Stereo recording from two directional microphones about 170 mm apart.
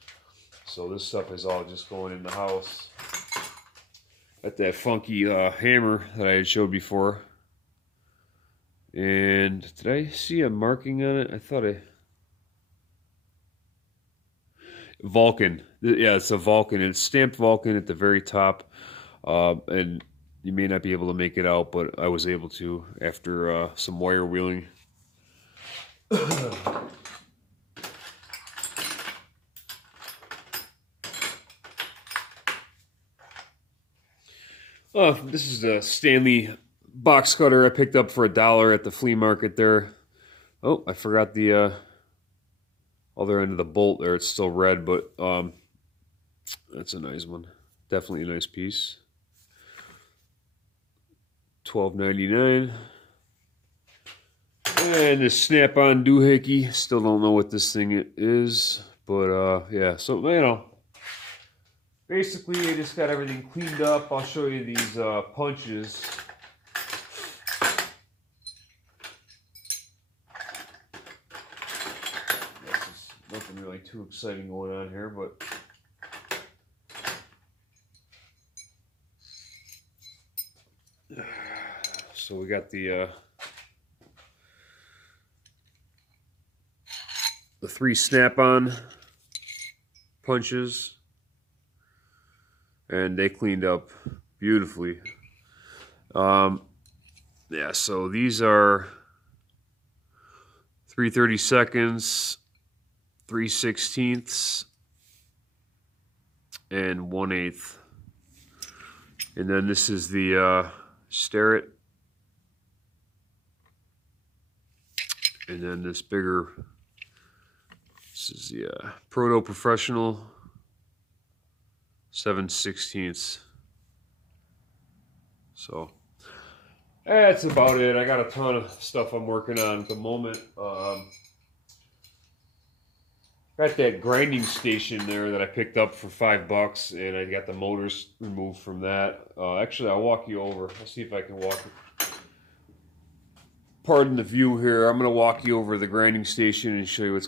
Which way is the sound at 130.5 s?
25° left (ahead or behind).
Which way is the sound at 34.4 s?
40° left (ahead or behind).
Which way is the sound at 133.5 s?
30° left (ahead or behind).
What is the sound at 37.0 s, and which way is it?
Speech, 25° left (ahead or behind).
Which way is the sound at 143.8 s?
30° left (ahead or behind).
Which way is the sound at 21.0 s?
35° left (ahead or behind).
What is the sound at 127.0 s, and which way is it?
Speech, 60° left (ahead or behind).